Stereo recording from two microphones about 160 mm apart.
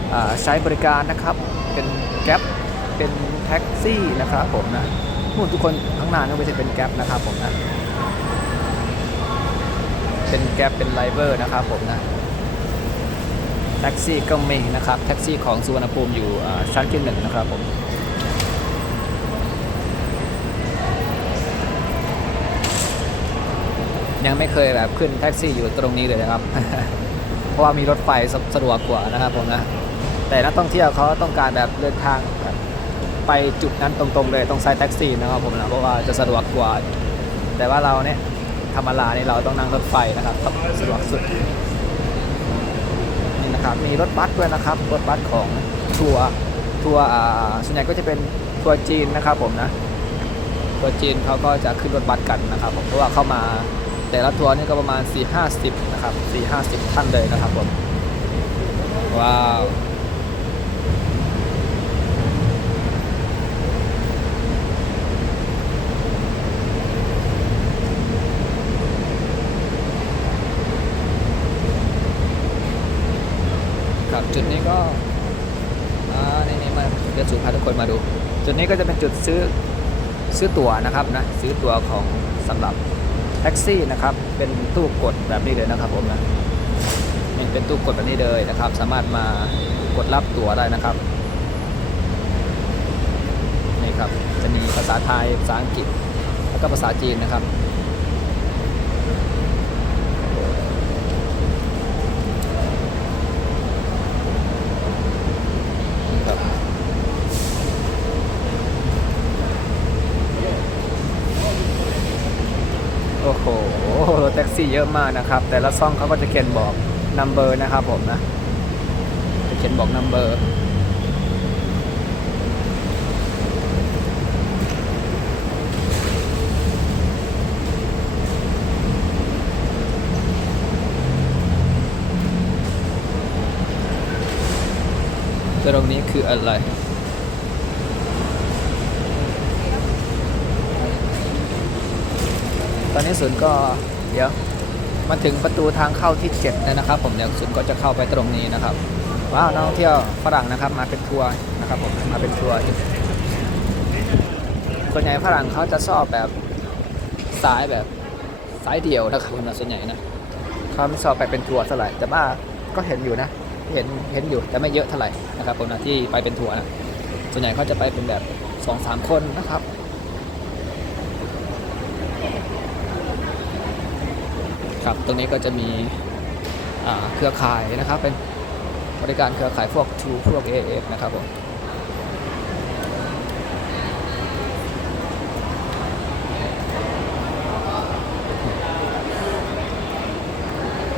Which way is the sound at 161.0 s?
10° left (ahead or behind).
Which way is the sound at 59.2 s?
30° left (ahead or behind).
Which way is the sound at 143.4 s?
30° left (ahead or behind).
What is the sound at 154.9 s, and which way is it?
Speech, 20° left (ahead or behind).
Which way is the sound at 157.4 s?
30° left (ahead or behind).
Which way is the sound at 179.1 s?
30° left (ahead or behind).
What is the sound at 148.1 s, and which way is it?
Speech, 30° left (ahead or behind).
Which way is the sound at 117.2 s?
15° left (ahead or behind).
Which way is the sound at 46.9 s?
25° left (ahead or behind).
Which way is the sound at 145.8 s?
5° left (ahead or behind).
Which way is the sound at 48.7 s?
20° left (ahead or behind).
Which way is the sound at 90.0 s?
20° left (ahead or behind).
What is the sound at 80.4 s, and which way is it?
Speech, 15° left (ahead or behind).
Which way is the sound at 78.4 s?
15° left (ahead or behind).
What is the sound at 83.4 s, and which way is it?
Speech, 15° left (ahead or behind).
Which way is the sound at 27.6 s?
15° left (ahead or behind).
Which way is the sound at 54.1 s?
25° left (ahead or behind).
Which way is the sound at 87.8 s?
20° left (ahead or behind).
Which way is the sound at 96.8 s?
25° left (ahead or behind).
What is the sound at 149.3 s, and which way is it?
Speech, 25° left (ahead or behind).